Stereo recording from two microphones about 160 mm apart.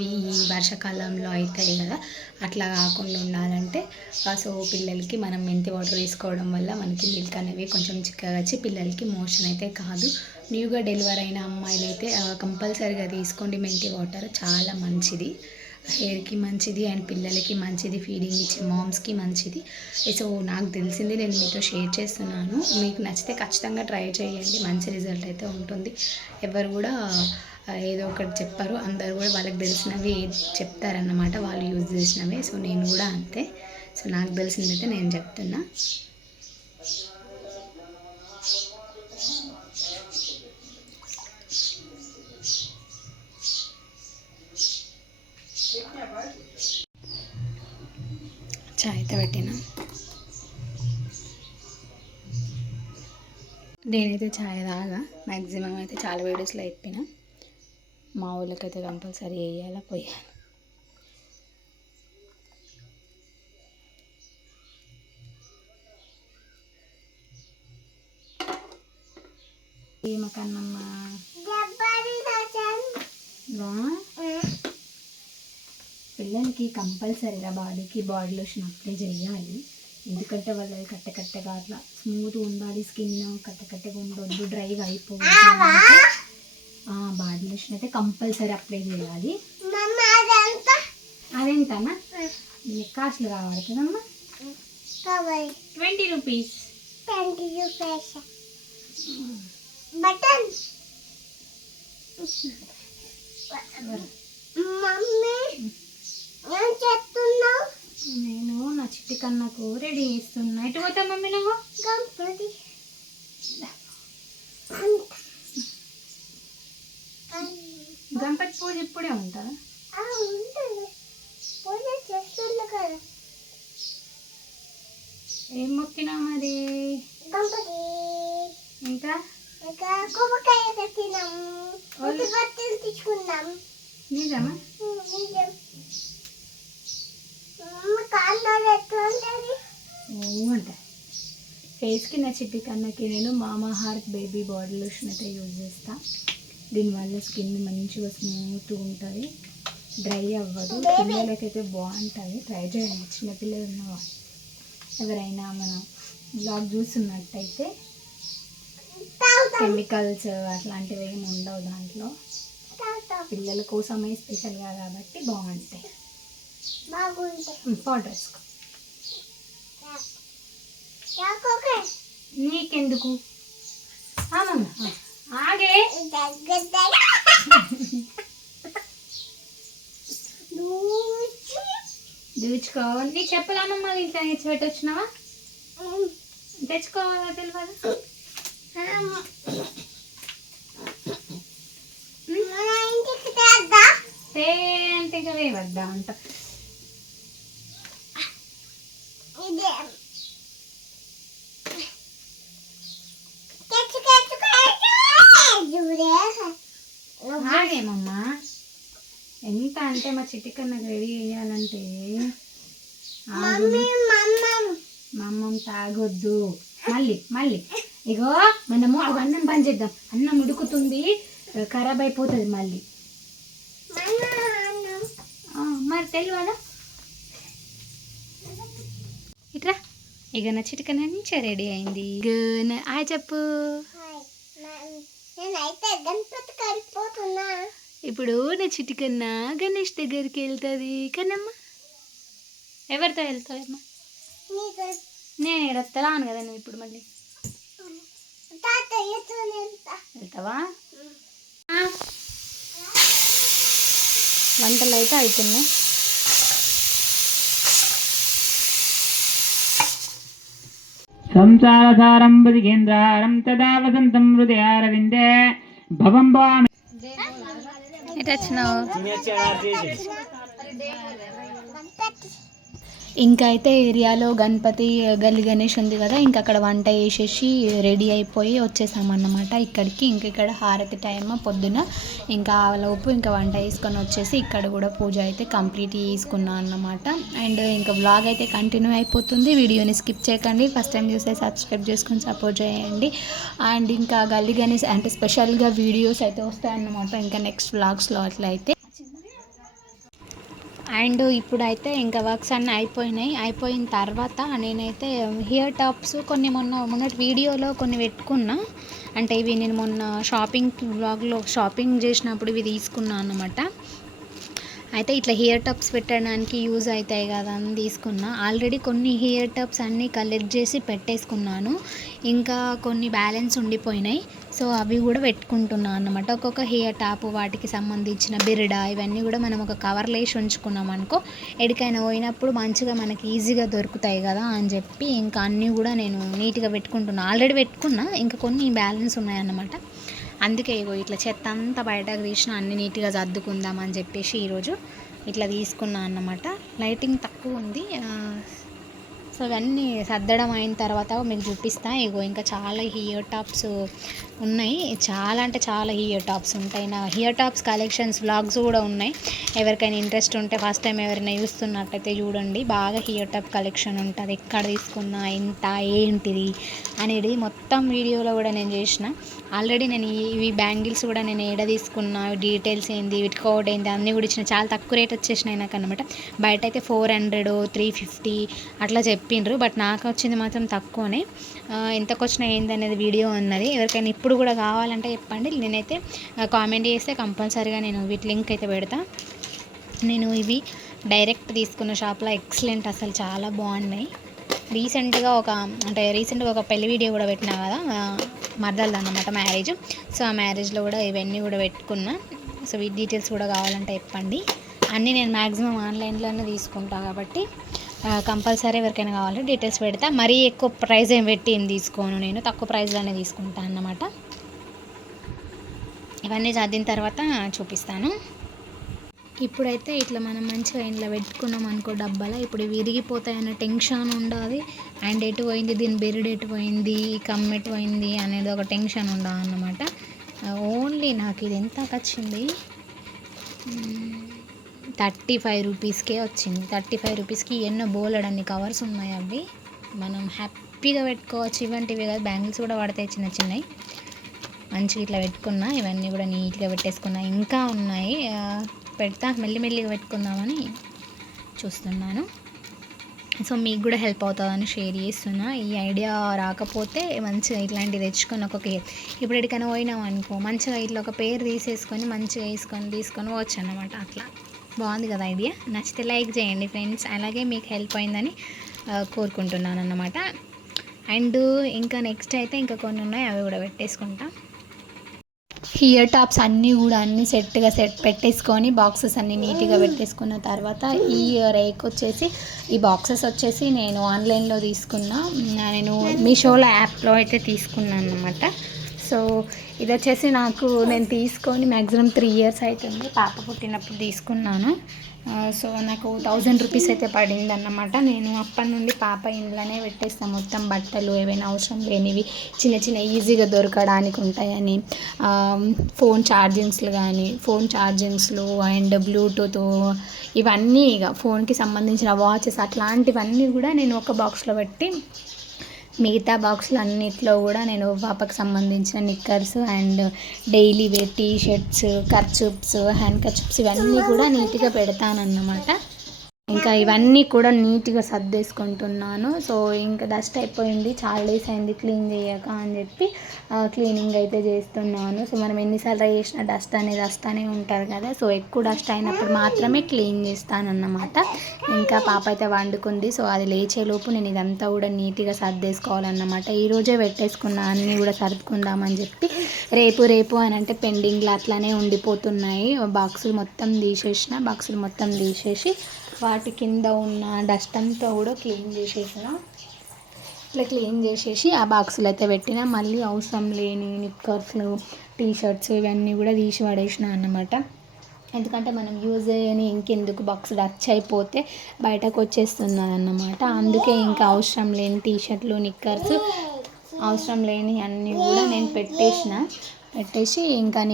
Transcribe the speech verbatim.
ఈ వర్షాకాలంలో అవుతాయి కదా, అట్లా కాకుండా ఉండాలంటే సో పిల్లలకి మనం మెంతి వాటర్ వేసుకోవడం వల్ల మనకి మిల్క్ అనేవి కొంచెం చిక్కగా వచ్చి పిల్లలకి మోషన్ అయితే కాదు. న్యూగా డెలివరీ అయిన అమ్మాయిలు అయితే కంపల్సరీగా తీసుకోండి. మెంతి వాటర్ చాలా మంచిది, హెయిర్కి మంచిది అండ్ పిల్లలకి మంచిది, ఫీడింగ్ ఇచ్చే మామ్స్కి మంచిది. సో నాకు తెలిసింది నేను మీతో షేర్ చేస్తున్నాను. మీకు నచ్చితే ఖచ్చితంగా ట్రై చేయండి, మంచి రిజల్ట్ అయితే ఉంటుంది. ఎవరు కూడా ఏదో ఒకటి చెప్పారు, అందరు కూడా వాళ్ళకి తెలిసినవి చెప్తారన్నమాట, వాళ్ళు యూజ్ చేసినవే. సో నేను కూడా అంతే, సో నాకు తెలిసిందైతే నేను చెప్తున్నా. చాయ్ అయితే పెట్టినా, నేనైతే చాయ్ తాగా, మ్యాక్సిమం అయితే చాలా వీడియోస్లో అయిపోయినా. మా ఊళ్ళకైతే కంపల్సరీ వేయాలా పోయాలి. ఏమకన్నమ్మా పిల్లలకి కంపల్సరీగా బాడీకి బాడీ లోషన్ అప్లై చేయాలి. ఎందుకంటే వాళ్ళకి కట్టకట్టగా అట్లా స్మూత్గా ఉండాలి, స్కిన్ కట్టకట్టగా ఉండొద్దు, డ్రైగా అయిపోవాలి. బాడీ లోషన్ అయితే కంపల్సరీ అప్లై చేయాలి. అదేంటన్నా నీకు కాస్ట్లు కావాలి కదమ్మా, twenty rupees twenty rupees button mummy ఏం చెప్తున్నావు? నేను నా చిట్టి కన్నకు రెడీ చేస్తున్నా. ఎటు పోతా మమ్మీ నువ్వు? గణపతి పూజ ఇప్పుడే ఉంటుందా? పూజ చేస్తున్నా కదా. ఏం మొక్కినా మరి? గణపతి. ఇంకా కొబ్బరికాయ కట్టినాం, తెచ్చుకున్నాం. నిజమా? నిజం. అంటే ఫేస్కి నా చిట్టి కన్నకి నేను మామా హార్త్ బేబీ బాడీ లోషన్ అయితే యూజ్ చేస్తా. దీనివల్ల స్కిన్ మంచిగా స్మూత్గా ఉంటుంది, డ్రై అవ్వదు, పిల్లలకైతే బాగుంటుంది. ట్రై చేయండి చిన్నపిల్లలు ఉన్నవాళ్ళు. ఎవరైనా మన బ్లాగ్ చూస్తున్నట్టయితే కెమికల్స్ అట్లాంటివి ఏమి ఉండవు దాంట్లో, పిల్లల కోసమే స్పెషల్గా కాబట్టి బాగుంటాయి. పౌడర్ వేసుకో. నీకెందుకు ఆగే దూచుకో. నీ చెప్పలమ్మమ్మ ఇంట్లో నేర్చి పెట్టి వచ్చినావా? తెచ్చుకోవాలా తెలియదు. అంటే ఇంకా వేవద్దా అంట. ఆగేమమ్మా, ఎంత అంటే మా చిట్టి కన్నా రెడీ చేయాలంటే మమ్మం తాగొద్దు. మళ్ళీ మళ్ళీ ఇగో మనము అన్నం పని చేద్దాం, అన్నం ఉడుకుతుంది, ఖరాబ్ అయిపోతుంది మళ్ళీ. మరి తెలియదా? ఇట్రా ఇక నా చిటికన నుంచి రెడీ అయింది. హాయ్ చెప్పు. ఇప్పుడు నా చిటికన్న గణేష్ దగ్గరికి వెళ్తుంది కన్నమ్మ. ఎవరితో వెళ్తావమ్మా? నేను ఎడతా రాను కదా నువ్వు ఇప్పుడు మళ్ళీ వెళ్తావా? వంటలు అయితే అవుతున్నాయి. సంసారసారం భుజగేంద్రారం తదా వసంతం హృదయారవిందే భవం భామి. ఇంకా అయితే ఏరియాలో గణపతి గల్లి గణేష్ ఉంది కదా, ఇంకా అక్కడ వంట వేసేసి రెడీ అయిపోయి వచ్చేసామన్నమాట ఇక్కడికి. ఇంక ఇక్కడ హారతి టైం పొద్దున, ఇంకా లోపు ఇంకా వంట వేసుకొని వచ్చేసి ఇక్కడ కూడా పూజ అయితే కంప్లీట్ చేసుకున్నాను అన్నమాట. అండ్ ఇంకా వ్లాగ్ అయితే కంటిన్యూ అయిపోతుంది, వీడియోని స్కిప్ చేయకండి. ఫస్ట్ టైం చూస్తే సబ్స్క్రైబ్ చేసుకొని సపోర్ట్ చేయండి. అండ్ ఇంకా గల్లి గణేష్ అంటే స్పెషల్గా వీడియోస్ అయితే వస్తాయన్నమాట ఇంకా నెక్స్ట్ వ్లాగ్స్లో అట్లా అయితే. అండ్ ఇప్పుడైతే ఇంకా వర్క్స్ అన్నీ అయిపోయినాయి. అయిపోయిన తర్వాత నేనైతే హియర్ టాప్స్ కొన్ని మొన్న మొన్నటి వీడియోలో కొన్ని పెట్టుకున్నా. అంటే ఇవి నేను మొన్న షాపింగ్ వ్లాగ్లో షాపింగ్ చేసినప్పుడు ఇవి తీసుకున్నాను అన్నమాట. అయితే ఇట్లా హియర్ టాప్స్ పెట్టడానికి యూజ్ అవుతాయి కదా అని తీసుకున్నా. ఆల్రెడీ కొన్ని హియర్ టాప్స్ అన్నీ కలెక్ట్ చేసి పెట్టేసుకున్నాను. ఇంకా కొన్ని బ్యాలెన్స్ ఉండిపోయినాయి. సో అవి కూడా పెట్టుకుంటున్నాను అన్నమాట. ఒక్కొక్క హెయిర్ టాప్ వాటికి సంబంధించిన బిరడా ఇవన్నీ కూడా మనం ఒక కవర్లో వేసి ఉంచుకున్నాం అనుకో, ఎడికైనా పోయినప్పుడు మంచిగా మనకి ఈజీగా దొరుకుతాయి కదా అని చెప్పి ఇంకా అన్నీ కూడా నేను నీట్గా పెట్టుకుంటున్నాను. ఆల్రెడీ పెట్టుకున్నా, ఇంకా కొన్ని బ్యాలెన్స్ ఉన్నాయన్నమాట. అందుకే ఇగో ఇట్లా చెత్త అంతా బయటకు తీసిన అన్ని నీట్గా సర్దుకుందాం అని చెప్పేసి ఈరోజు ఇట్లా తీసుకున్నాను అన్నమాట. లైటింగ్ తక్కువ ఉంది. సో ఇవన్నీ సర్దడం అయిన తర్వాత మీకు చూపిస్తాను. ఇగో ఇంకా చాలా హియర్ టాప్స్ ఉన్నాయి. చాలా అంటే చాలా హియర్ టాప్స్ ఉంటాయి. నా హియర్ టాప్స్ కలెక్షన్స్ వ్లాగ్స్ కూడా ఉన్నాయి. ఎవరికైనా ఇంట్రెస్ట్ ఉంటే ఫస్ట్ టైం ఎవరైనా చూస్తున్నట్టయితే చూడండి. బాగా హియర్ టాప్ కలెక్షన్ ఉంటుంది. ఎక్కడ తీసుకున్నా, ఎంత, ఏంటిది అనేది మొత్తం వీడియోలో కూడా నేను చేసిన. ఆల్రెడీ నేను ఇవి బ్యాంగిల్స్ కూడా నేను ఏడ తీసుకున్నా, డీటెయిల్స్ ఏంది, వీటి కోడ్ ఏంది అన్నీ కూడా ఇచ్చిన. చాలా తక్కువ రేట్ వచ్చేసినాయి నాకు అనమాట. బయట అయితే ఫోర్ హండ్రెడ్ త్రీ ఫిఫ్టీ అట్లా చెప్పిండ్రు, బట్ నాకు వచ్చింది మాత్రం తక్కువనే. ఎంతకు వచ్చినా ఏంది అనేది వీడియో అన్నది. ఎవరికైనా ఇప్పుడు కూడా కావాలంటే చెప్పండి, నేనైతే కామెంట్ చేస్తే కంపల్సరీగా నేను వీటి లింక్ అయితే పెడతా. నేను ఇవి డైరెక్ట్ తీసుకున్న షాప్లో ఎక్సలెంట్, అసలు చాలా బాగున్నాయి. రీసెంట్గా ఒక అంటే రీసెంట్గా ఒక పెళ్లి వీడియో కూడా పెట్టినా కదా, మరదలు అన్నమాట మ్యారేజ్. సో ఆ మ్యారేజ్లో కూడా ఇవన్నీ కూడా పెట్టుకున్నా. సో వీటి డీటెయిల్స్ కూడా కావాలంటే చెప్పండి. అన్నీ నేను మ్యాక్సిమం ఆన్లైన్లోనే తీసుకుంటాను కాబట్టి కంపల్సరీ ఎవరికైనా కావాలంటే డీటెయిల్స్ పెడతా. మరీ ఎక్కువ ప్రైస్ ఏం పెట్టి ఏం తీసుకోను, నేను తక్కువ ప్రైస్లోనే తీసుకుంటాను అన్నమాట. ఇవన్నీ చదివిన తర్వాత చూపిస్తాను. ఇప్పుడైతే ఇట్లా మనం మంచిగా ఇంట్లో పెట్టుకున్నాం అనుకో డబ్బాలో, ఇప్పుడు విరిగిపోతాయన్న టెన్షన్ ఉండదు. అండ్ ఎటు పోయింది, దీని బెరిడ్ ఎటు పోయింది, కమ్ ఎటు పోయింది అనేది ఒక టెన్షన్ ఉండదు అన్నమాట. ఓన్లీ నాకు ఇది ఎంతకు వచ్చింది, థర్టీ ఫైవ్ రూపీస్కే వచ్చింది. థర్టీ ఫైవ్ రూపీస్కి ఎన్నో బోలెడన్ని కవర్స్ ఉన్నాయి. అవి మనం హ్యాపీగా పెట్టుకోవచ్చు. ఇవంటివి కదా, బ్యాంగిల్స్ కూడా పడతాయి చిన్న చిన్నవి. మంచిగా ఇట్లా పెట్టుకున్నా. ఇవన్నీ కూడా నీట్గా పెట్టేసుకున్నా. ఇంకా ఉన్నాయి, పెడతా మెల్లిమెల్లిగా పెట్టుకుందామని చూస్తున్నాను. సో మీకు కూడా హెల్ప్ అవుతుందని షేర్ చేస్తున్నా. ఈ ఐడియా రాకపోతే మంచిగా ఇట్లాంటివి తెచ్చుకొని ఒక కేర్ ఇప్పుడు ఎక్కడికైనా పోయినాం అనుకో, మంచిగా ఇట్లా ఒక పేరు తీసేసుకొని మంచిగా వేసుకొని తీసుకొని పోవచ్చు అన్నమాట. అట్లా బాగుంది కదా ఐడియా. నచ్చితే లైక్ చేయండి ఫ్రెండ్స్. అలాగే మీకు హెల్ప్ అయిందని కోరుకుంటున్నాను అన్నమాట. అండ్ ఇంకా నెక్స్ట్ అయితే ఇంకా కొన్ని ఉన్నాయి, అవి కూడా పెట్టేసుకుంటాం. హియర్ టాప్స్ అన్నీ కూడా అన్నీ సెట్గా సెట్ పెట్టేసుకొని బాక్సెస్ అన్నీ నీట్గా పెట్టేసుకున్న తర్వాత ఈ రేక్ వచ్చేసి ఈ బాక్సెస్ వచ్చేసి నేను ఆన్లైన్లో తీసుకున్నా. నేను మీషోలో యాప్లో అయితే తీసుకున్నాను అన్నమాట. సో ఇది వచ్చేసి నాకు నేను తీసుకొని మ్యాక్సిమం త్రీ ఇయర్స్ అవుతుంది. పాప పుట్టినప్పుడు తీసుకున్నాను. సో నాకు థౌజండ్ రూపీస్ అయితే పడింది అన్నమాట. నేను అప్పటి నుండి పాప ఇంట్లోనే పెట్టేస్తాను. మొత్తం బట్టలు ఏవైనా అవసరం లేనివి చిన్న చిన్న ఈజీగా దొరకడానికి ఉంటాయని, ఫోన్ ఛార్జింగ్స్లు కానీ ఫోన్ ఛార్జింగ్స్లు అండ్ బ్లూటూత్ ఇవన్నీ ఇక ఫోన్కి సంబంధించిన వాచెస్ అట్లాంటివన్నీ కూడా నేను ఒక బాక్స్లో పెట్టి, మిగతా బాక్సులు అన్నిట్లో కూడా నేను పాపకు సంబంధించిన knickers and daily wear T shirts, కర్చూప్స్, hand కర్చూప్స్ ఇవన్నీ కూడా నీట్గా పెడతానన్నమాట. ఇంకా ఇవన్నీ కూడా నీట్గా సర్దేసుకుంటున్నాను. సో ఇంకా డస్ట్ అయిపోయింది, చాలా డేస్ అయింది క్లీన్ చేయక అని చెప్పి క్లీనింగ్ అయితే చేస్తున్నాను. సో మనం ఎన్నిసార్లు చేసిన డస్ట్ అనేది వస్తూనే ఉంటుంది కదా. సో ఎక్కువ డస్ట్ అయినప్పుడు మాత్రమే క్లీన్ చేస్తానన్నమాట. ఇంకా పాప అయితే వండుకుంది. సో అది లేచేలోపు నేను ఇదంతా కూడా నీట్గా సర్దేసుకోవాలన్నమాట. ఈరోజే పెట్టేసుకున్నా, అన్నీ కూడా సర్దుకుందామని చెప్పి. రేపు రేపు అని అంటే పెండింగ్లు అట్లానే ఉండిపోతున్నాయి. బాక్సులు మొత్తం తీసేసిన, బాక్సులు మొత్తం తీసేసి వాటి కింద ఉన్న డస్ట్ అంతా కూడా క్లీన్ చేసేసిన. ఇట్లా క్లీన్ చేసేసి ఆ బాక్సులు అయితే పెట్టిన. మళ్ళీ అవసరం లేని నిక్కర్స్లు, టీ షర్ట్స్ ఇవన్నీ కూడా తీసి పడేసిన అన్నమాట. ఎందుకంటే మనం యూజ్ చేయని ఇంకెందుకు బాక్స్ రచ్ అయిపోతే బయటకు వచ్చేస్తున్నది అన్నమాట. అందుకే ఇంకా అవసరం లేని టీ షర్ట్లు, నిక్కర్స్ అవసరం లేని అన్నీ కూడా నేను పెట్టేసిన పెట్టేసి ఇంకా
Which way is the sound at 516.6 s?
15° right (ahead or behind).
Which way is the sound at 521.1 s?
45° right (ahead or behind).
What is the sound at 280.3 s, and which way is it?
Speech, 50° right (ahead or behind).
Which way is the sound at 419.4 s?
10° right (ahead or behind).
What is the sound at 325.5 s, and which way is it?
A woman's voice, 15° left (ahead or behind).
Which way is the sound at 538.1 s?
10° right (ahead or behind).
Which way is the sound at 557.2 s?
45° right (ahead or behind).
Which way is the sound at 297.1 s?
45° right (ahead or behind).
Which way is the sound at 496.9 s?
25° right (ahead or behind).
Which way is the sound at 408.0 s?
Centre (ahead or behind).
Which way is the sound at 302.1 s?
10° left (ahead or behind).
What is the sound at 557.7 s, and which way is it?
A child's voice, 50° right (ahead or behind).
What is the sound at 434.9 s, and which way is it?
Speech, 5° right (ahead or behind).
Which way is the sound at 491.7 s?
60° left (ahead or behind).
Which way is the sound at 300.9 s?
10° left (ahead or behind).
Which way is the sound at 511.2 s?
40° right (ahead or behind).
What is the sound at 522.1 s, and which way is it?
Speech, 30° right (ahead or behind).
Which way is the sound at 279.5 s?
60° right (ahead or behind).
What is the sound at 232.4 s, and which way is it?
Speech, 5° right (ahead or behind).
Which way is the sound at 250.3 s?
10° right (ahead or behind).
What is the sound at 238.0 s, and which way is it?
Speech, centre (ahead or behind).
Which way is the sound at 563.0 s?
10° right (ahead or behind).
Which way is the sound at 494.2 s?
30° right (ahead or behind).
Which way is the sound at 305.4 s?
15° left (ahead or behind).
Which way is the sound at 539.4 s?
25° right (ahead or behind).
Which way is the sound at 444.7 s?
5° right (ahead or behind).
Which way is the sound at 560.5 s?
25° right (ahead or behind).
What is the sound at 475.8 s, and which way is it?
A woman's voice, 60° right (ahead or behind).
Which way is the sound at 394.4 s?
Centre (ahead or behind).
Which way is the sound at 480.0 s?
35° right (ahead or behind).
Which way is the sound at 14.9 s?
5° left (ahead or behind).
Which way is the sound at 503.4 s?
20° right (ahead or behind).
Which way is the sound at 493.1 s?
20° left (ahead or behind).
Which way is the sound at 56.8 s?
25° left (ahead or behind).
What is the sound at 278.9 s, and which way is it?
Speech, 45° right (ahead or behind).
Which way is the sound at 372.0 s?
Centre (ahead or behind).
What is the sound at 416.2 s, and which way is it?
Speech, centre (ahead or behind).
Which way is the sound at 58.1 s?
25° left (ahead or behind).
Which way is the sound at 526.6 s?
30° right (ahead or behind).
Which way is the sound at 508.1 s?
25° right (ahead or behind).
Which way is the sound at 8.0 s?
5° left (ahead or behind).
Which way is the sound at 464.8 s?
Centre (ahead or behind).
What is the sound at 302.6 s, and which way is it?
A woman's voice, centre (ahead or behind).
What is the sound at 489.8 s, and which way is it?
Speech, 10° right (ahead or behind).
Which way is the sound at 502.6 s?
45° right (ahead or behind).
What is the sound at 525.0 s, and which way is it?
Speech, 45° right (ahead or behind).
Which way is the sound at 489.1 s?
25° right (ahead or behind).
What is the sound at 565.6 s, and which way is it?
A child's voice, 45° right (ahead or behind).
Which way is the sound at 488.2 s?
45° right (ahead or behind).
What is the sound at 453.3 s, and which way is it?
Speech, centre (ahead or behind).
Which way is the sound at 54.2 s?
25° left (ahead or behind).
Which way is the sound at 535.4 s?
25° right (ahead or behind).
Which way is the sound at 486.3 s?
30° right (ahead or behind).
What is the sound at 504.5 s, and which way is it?
A woman's voice, 30° right (ahead or behind).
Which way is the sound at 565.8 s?
60° right (ahead or behind).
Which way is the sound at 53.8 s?
10° left (ahead or behind).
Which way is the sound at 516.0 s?
5° right (ahead or behind).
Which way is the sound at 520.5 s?
40° right (ahead or behind).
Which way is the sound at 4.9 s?
Centre (ahead or behind).